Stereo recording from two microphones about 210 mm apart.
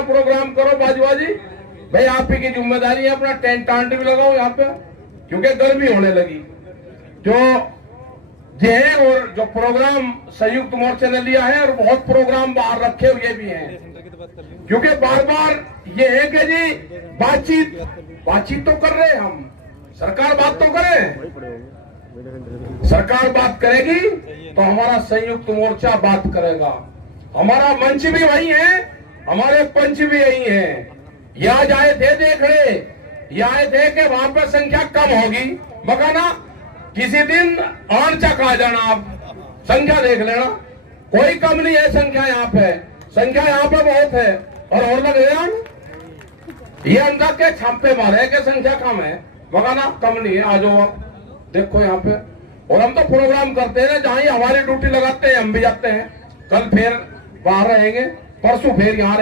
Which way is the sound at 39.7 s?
45° right (ahead or behind).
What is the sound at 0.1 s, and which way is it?
A man's voice, 50° right (ahead or behind).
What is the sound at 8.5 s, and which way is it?
A man's voice, 50° right (ahead or behind).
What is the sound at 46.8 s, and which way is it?
A man's voice, 45° right (ahead or behind).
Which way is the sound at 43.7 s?
50° right (ahead or behind).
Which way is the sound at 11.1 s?
45° right (ahead or behind).